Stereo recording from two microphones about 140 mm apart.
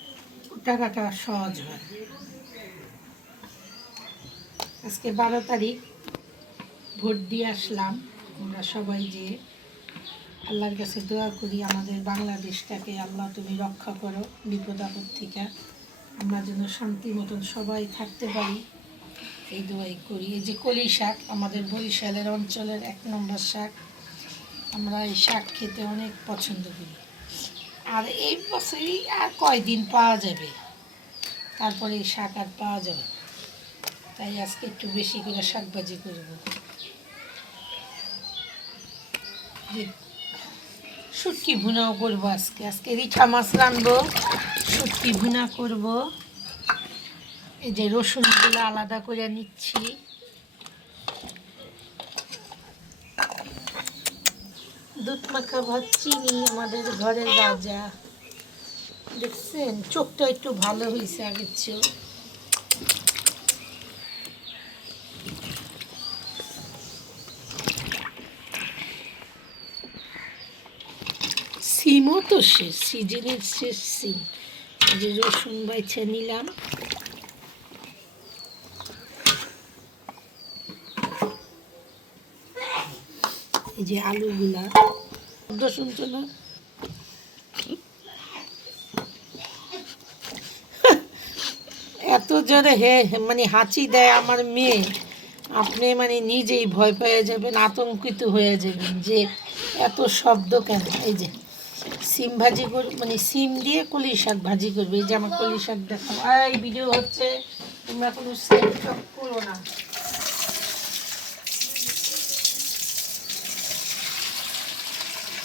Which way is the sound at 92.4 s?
70° right (ahead or behind).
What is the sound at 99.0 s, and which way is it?
Speech, 65° right (ahead or behind).